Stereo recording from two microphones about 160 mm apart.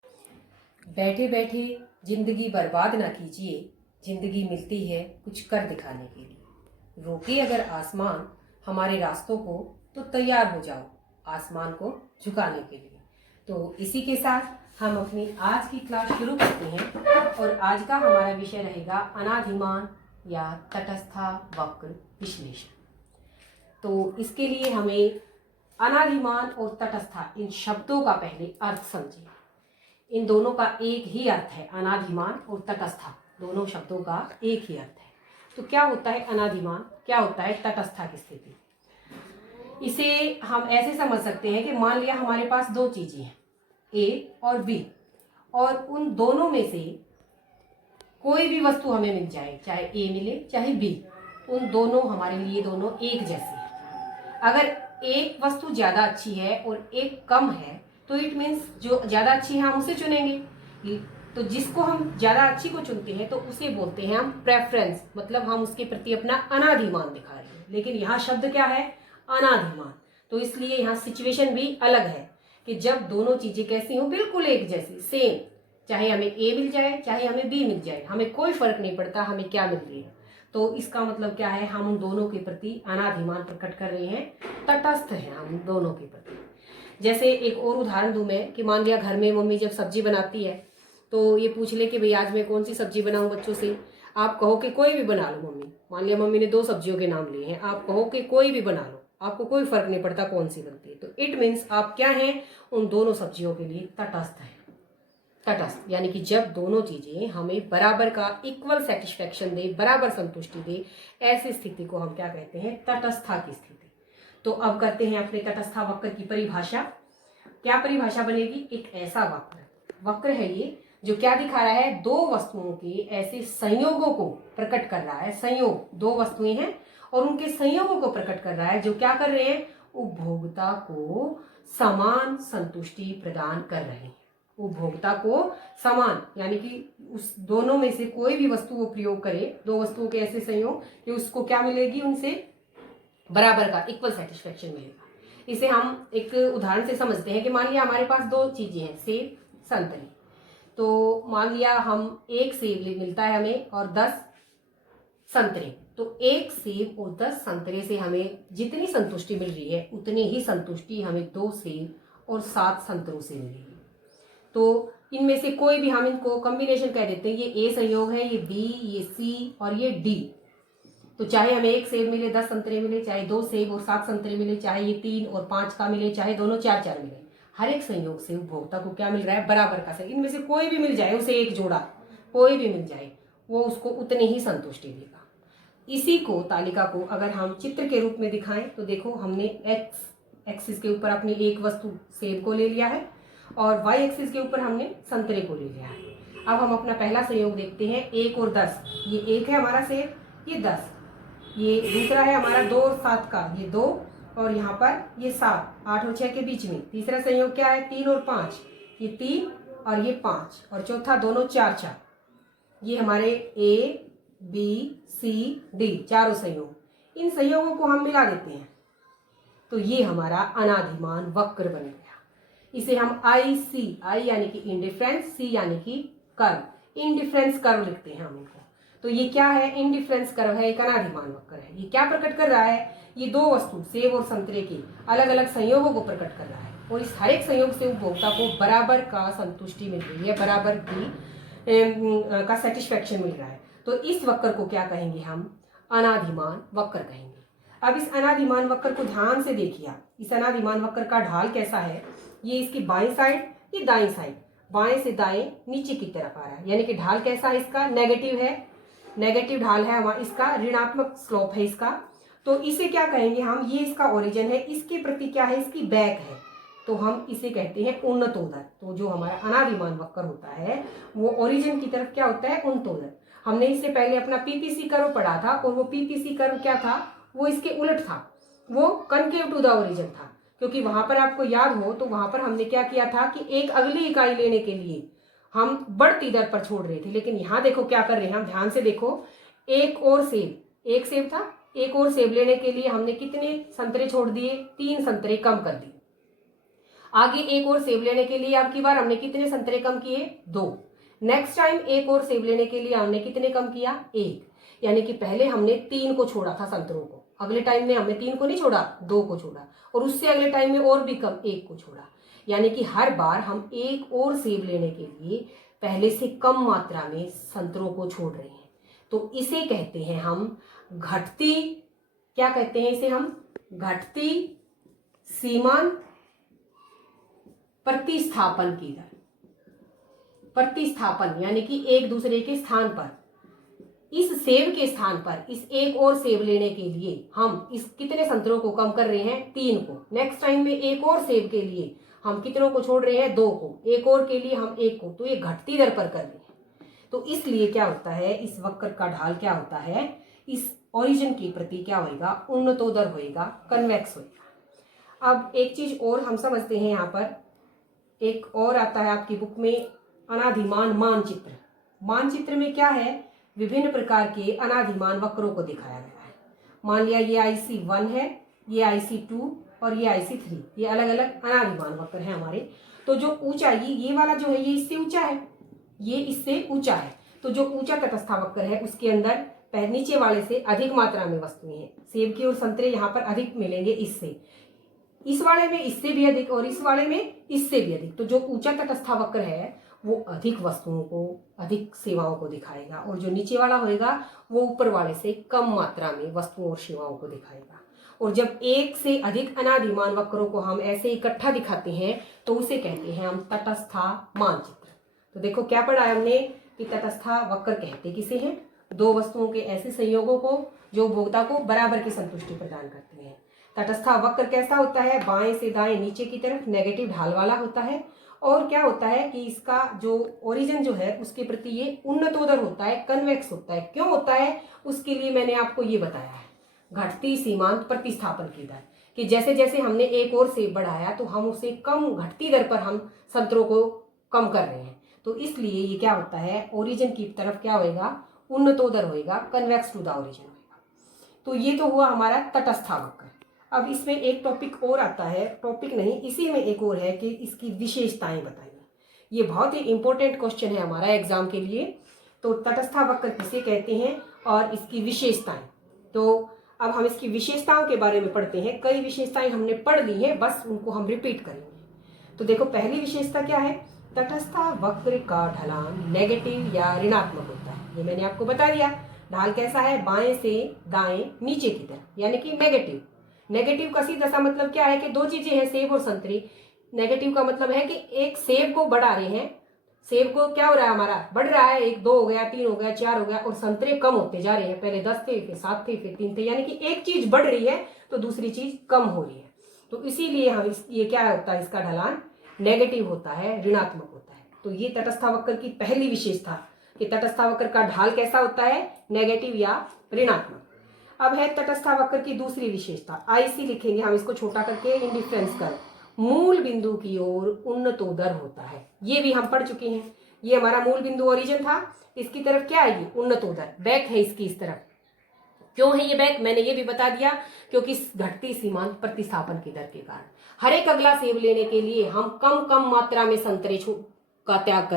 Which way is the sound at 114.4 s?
30° right (ahead or behind).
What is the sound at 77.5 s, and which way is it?
Speech, 35° right (ahead or behind).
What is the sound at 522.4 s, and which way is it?
A woman's voice, 35° right (ahead or behind).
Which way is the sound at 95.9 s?
35° right (ahead or behind).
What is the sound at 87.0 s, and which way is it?
Speech, 35° right (ahead or behind).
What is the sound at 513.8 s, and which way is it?
A woman's voice, 30° right (ahead or behind).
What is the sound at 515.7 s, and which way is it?
A woman's voice, 30° right (ahead or behind).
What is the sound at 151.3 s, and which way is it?
A woman's voice, 30° right (ahead or behind).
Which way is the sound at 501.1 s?
35° right (ahead or behind).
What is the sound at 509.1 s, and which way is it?
A woman's voice, 35° right (ahead or behind).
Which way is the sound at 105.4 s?
35° right (ahead or behind).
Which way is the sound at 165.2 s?
30° right (ahead or behind).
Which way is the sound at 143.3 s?
35° right (ahead or behind).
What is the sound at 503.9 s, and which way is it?
A woman's voice, 25° right (ahead or behind).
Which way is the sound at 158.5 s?
30° right (ahead or behind).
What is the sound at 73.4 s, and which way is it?
Speech, 35° right (ahead or behind).